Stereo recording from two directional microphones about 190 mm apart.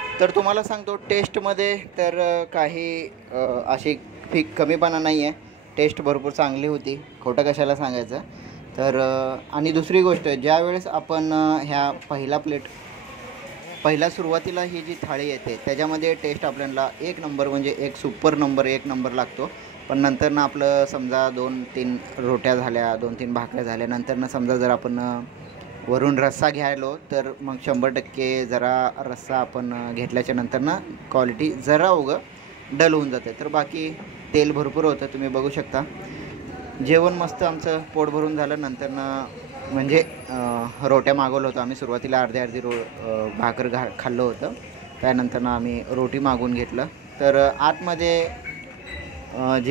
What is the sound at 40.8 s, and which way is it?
Speech, 40° right (ahead or behind).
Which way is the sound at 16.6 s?
40° right (ahead or behind).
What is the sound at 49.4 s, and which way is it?
Speech, 40° right (ahead or behind).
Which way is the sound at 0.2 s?
40° right (ahead or behind).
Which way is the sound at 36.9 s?
40° right (ahead or behind).